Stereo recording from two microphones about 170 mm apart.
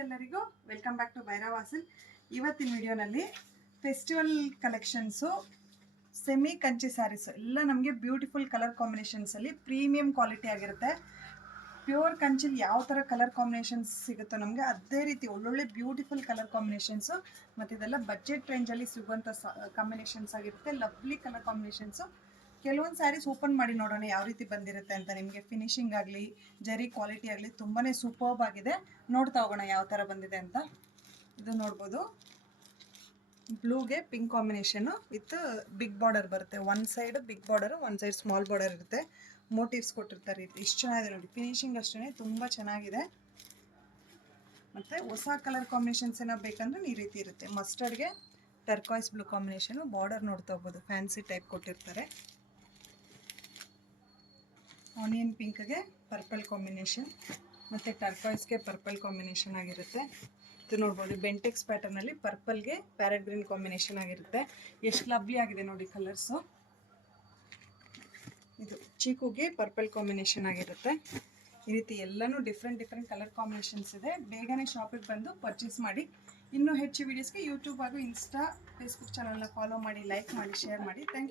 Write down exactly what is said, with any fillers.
ಎಲ್ಲರಿಗೂ welcome back to Bhairav Vasil. ಇವತ್ತಿನ ವಿಡಿಯೋನಲ್ಲಿ festival collections semi Kanchi saris ಎಲ್ಲ ನಮಗೆ ಬ್ಯೂಟಿಫುಲ್ ಕಲರ್ ಕಾಂಬಿನೇಷನ್ಸಲ್ಲಿ ಪ್ರೀಮಿಯಂ ಕ್ವಾಲಿಟಿ ಆಗಿರುತ್ತೆ. ಪ್ಯೂರ್ ಕಂಚಿಲಿ ಯಾವ ಥರ ಕಲರ್ ಕಾಂಬಿನೇಷನ್ಸ್ ಸಿಗುತ್ತೋ ನಮಗೆ ಅದೇ ರೀತಿ ಒಳ್ಳೊಳ್ಳೆ ಬ್ಯೂಟಿಫುಲ್ ಕಲರ್ ಕಾಂಬಿನೇಷನ್ಸು ಮತ್ತು ಇದೆಲ್ಲ ಬಜೆಟ್ ರೇಂಜಲ್ಲಿ ಸಿಗುವಂಥ ಕಾಂಬಿನೇಷನ್ಸ್ ಆಗಿರುತ್ತೆ. Lovely colour combinations. ಕೆಲವೊಂದು ಸ್ಯಾರೀಸ್ ಓಪನ್ ಮಾಡಿ ನೋಡೋಣ ಯಾವ ರೀತಿ ಬಂದಿರುತ್ತೆ ಅಂತ. ನಿಮಗೆ ಫಿನಿಶಿಂಗ್ ಆಗಲಿ ಜರಿ ಕ್ವಾಲಿಟಿ ಆಗಲಿ ತುಂಬಾ ಸೂಪರ್ಬ್ ಆಗಿದೆ. ನೋಡ್ತಾ ಹೋಗೋಣ ಯಾವ ಥರ ಬಂದಿದೆ ಅಂತ. ಇದು ನೋಡ್ಬೋದು, ಬ್ಲೂಗೆ pink combination with big border ಬರುತ್ತೆ. One side big border, one side small border ಇರುತ್ತೆ. ಮೋಟಿವ್ಸ್ ಕೊಟ್ಟಿರ್ತಾರೆ. ಇಷ್ಟು ಚೆನ್ನಾಗಿದೆ ನೋಡಿ, ಫಿನಿಶಿಂಗ್ ಅಷ್ಟೇ ತುಂಬ ಚೆನ್ನಾಗಿದೆ. ಮತ್ತು ಹೊಸ ಕಲರ್ ಕಾಂಬಿನೇಷನ್ಸ್ ಏನೋ ಬೇಕಂದ್ರೆ ಈ ರೀತಿ ಇರುತ್ತೆ. ಮಸ್ಟರ್ಡ್ಗೆ ಟರ್ಕಾಯ್ಸ್ ಬ್ಲೂ ಕಾಂಬಿನೇಷನು. ಬಾರ್ಡರ್ ನೋಡ್ತಾ ಹೋಗ್ಬೋದು, ಫ್ಯಾನ್ಸಿ ಟೈಪ್ ಕೊಟ್ಟಿರ್ತಾರೆ. ಆನಿಯನ್ ಪಿಂಕ್ಗೆ ಪರ್ಪಲ್ ಕಾಂಬಿನೇಷನ್ ಮತ್ತು ಟರ್ಕಾಯ್ಸ್ಗೆ ಪರ್ಪಲ್ ಕಾಂಬಿನೇಷನ್ ಆಗಿರುತ್ತೆ. ಇದು ನೋಡ್ಬೋದು, ಬೆಂಟೆಕ್ಸ್ ಪ್ಯಾಟರ್ನಲ್ಲಿ ಪರ್ಪಲ್ಗೆ ಪ್ಯಾರೆಟ್ ಗ್ರೀನ್ ಕಾಂಬಿನೇಷನ್ ಆಗಿರುತ್ತೆ. ಎಷ್ಟು ಲವ್ಲಿ ಆಗಿದೆ ನೋಡಿ ಕಲರ್ಸು. ಇದು ಚೀಕುಗೆ ಪರ್ಪಲ್ ಕಾಂಬಿನೇಷನ್ ಆಗಿರುತ್ತೆ. ಈ ರೀತಿ ಎಲ್ಲನೂ ಡಿಫ್ರೆಂಟ್ ಡಿಫ್ರೆಂಟ್ ಕಲರ್ ಕಾಂಬಿನೇಷನ್ಸ್ ಇದೆ. ಬೇಗನೆ ಶಾಪಿಗೆ ಬಂದು ಪರ್ಚೇಸ್ ಮಾಡಿ. ಇನ್ನೂ ಹೆಚ್ಚು ವೀಡಿಯೋಸ್ಗೆ ಯೂಟ್ಯೂಬ್ ಹಾಗೂ ಇನ್ಸ್ಟಾ ಫೇಸ್ಬುಕ್ ಚಾನಲ್ನ ಫಾಲೋ ಮಾಡಿ, ಲೈಕ್ ಮಾಡಿ, ಶೇರ್ ಮಾಡಿ. Thank you.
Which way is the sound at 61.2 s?
45° left (ahead or behind).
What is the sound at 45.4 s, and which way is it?
Speech, 55° left (ahead or behind).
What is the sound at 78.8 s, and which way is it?
Speech, 55° left (ahead or behind).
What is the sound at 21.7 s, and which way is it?
Speech, 60° left (ahead or behind).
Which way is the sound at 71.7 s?
70° left (ahead or behind).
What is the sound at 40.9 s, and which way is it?
Speech, 55° left (ahead or behind).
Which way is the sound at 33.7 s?
60° left (ahead or behind).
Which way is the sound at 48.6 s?
65° left (ahead or behind).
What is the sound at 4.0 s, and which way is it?
Speech, 40° left (ahead or behind).